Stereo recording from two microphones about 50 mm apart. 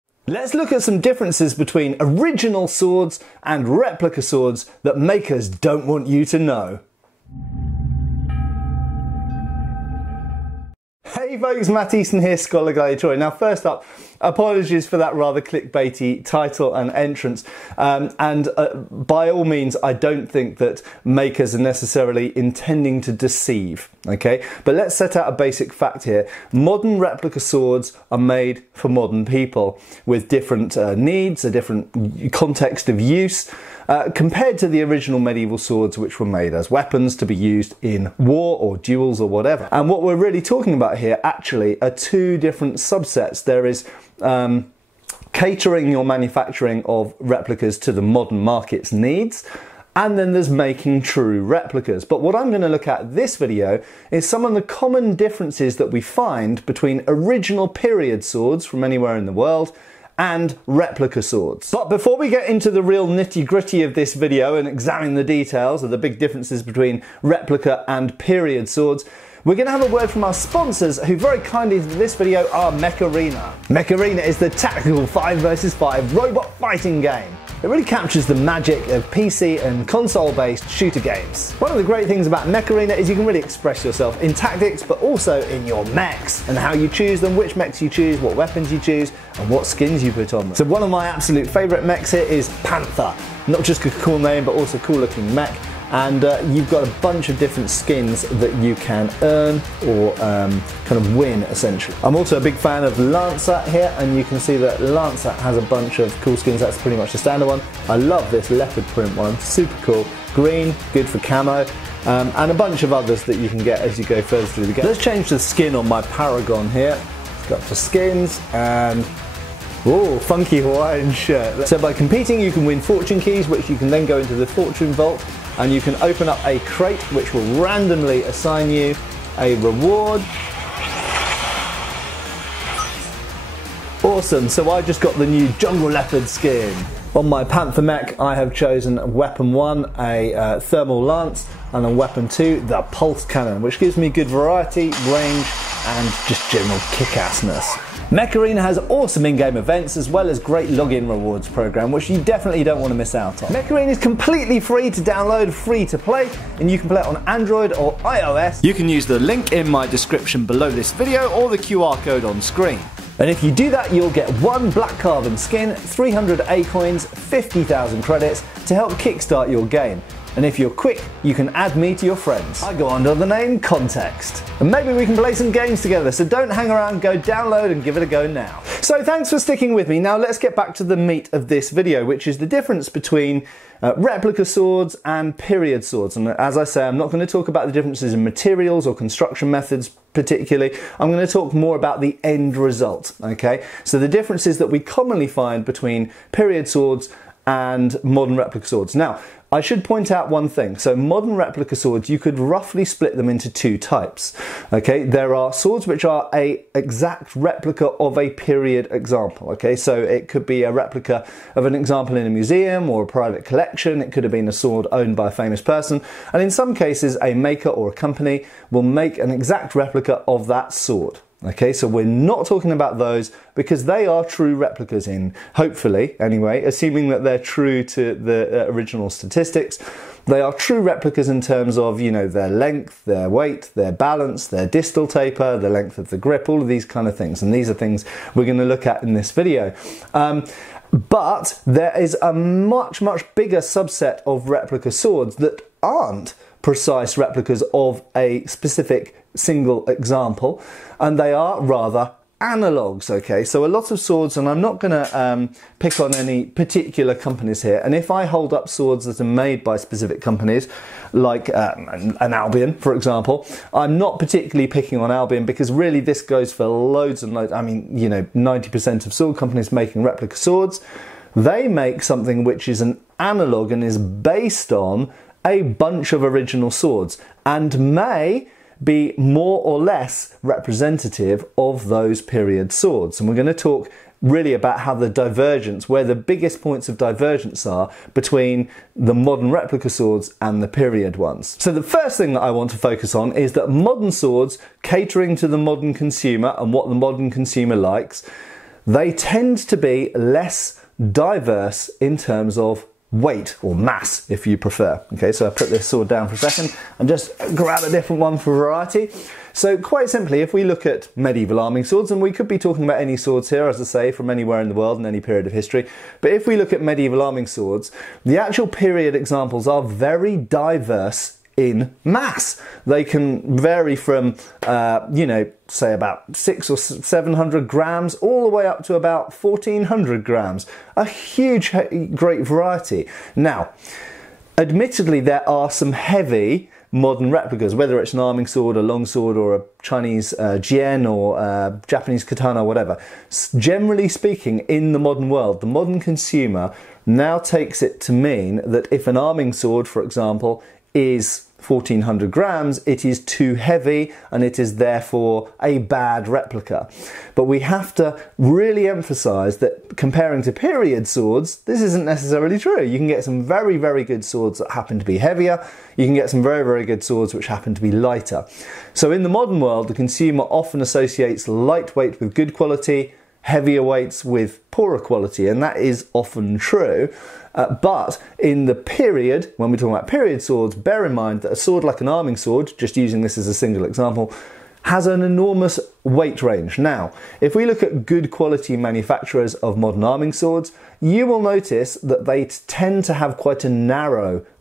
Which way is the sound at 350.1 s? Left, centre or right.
Centre.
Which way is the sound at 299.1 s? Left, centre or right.
Centre.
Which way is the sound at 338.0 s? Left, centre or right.
Centre.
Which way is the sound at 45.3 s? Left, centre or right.
Centre.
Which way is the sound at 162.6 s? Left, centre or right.
Centre.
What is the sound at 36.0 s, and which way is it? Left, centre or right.
Speech, centre.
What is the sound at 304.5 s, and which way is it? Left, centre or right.
Speech, centre.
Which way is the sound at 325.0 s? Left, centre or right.
Centre.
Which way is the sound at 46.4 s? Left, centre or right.
Centre.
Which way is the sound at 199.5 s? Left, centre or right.
Right.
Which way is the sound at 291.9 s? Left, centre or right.
Right.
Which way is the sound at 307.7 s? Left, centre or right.
Centre.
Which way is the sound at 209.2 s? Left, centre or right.
Centre.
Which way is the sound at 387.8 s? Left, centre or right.
Centre.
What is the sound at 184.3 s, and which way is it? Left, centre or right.
Speech, right.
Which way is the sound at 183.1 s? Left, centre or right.
Centre.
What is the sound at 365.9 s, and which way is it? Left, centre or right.
Speech, centre.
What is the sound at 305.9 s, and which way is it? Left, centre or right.
Speech, left.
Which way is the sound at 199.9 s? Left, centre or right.
Centre.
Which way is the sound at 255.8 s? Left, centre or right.
Centre.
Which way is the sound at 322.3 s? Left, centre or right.
Centre.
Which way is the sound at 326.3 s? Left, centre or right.
Centre.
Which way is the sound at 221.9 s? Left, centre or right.
Centre.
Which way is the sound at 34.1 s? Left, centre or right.
Centre.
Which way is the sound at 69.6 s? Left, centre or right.
Centre.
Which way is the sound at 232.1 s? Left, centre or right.
Centre.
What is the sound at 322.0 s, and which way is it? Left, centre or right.
Speech, centre.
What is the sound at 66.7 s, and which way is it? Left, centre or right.
Speech, centre.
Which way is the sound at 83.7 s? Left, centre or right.
Centre.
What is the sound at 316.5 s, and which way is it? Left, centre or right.
Speech, centre.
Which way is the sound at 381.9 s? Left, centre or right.
Centre.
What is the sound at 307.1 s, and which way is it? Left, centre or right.
Speech, centre.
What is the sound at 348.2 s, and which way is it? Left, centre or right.
Speech, centre.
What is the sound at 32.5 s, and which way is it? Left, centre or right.
Speech, centre.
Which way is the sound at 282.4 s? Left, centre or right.
Centre.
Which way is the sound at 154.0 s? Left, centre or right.
Left.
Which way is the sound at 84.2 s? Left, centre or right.
Centre.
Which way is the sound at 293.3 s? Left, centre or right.
Centre.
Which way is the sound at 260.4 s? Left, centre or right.
Left.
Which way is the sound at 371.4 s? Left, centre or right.
Centre.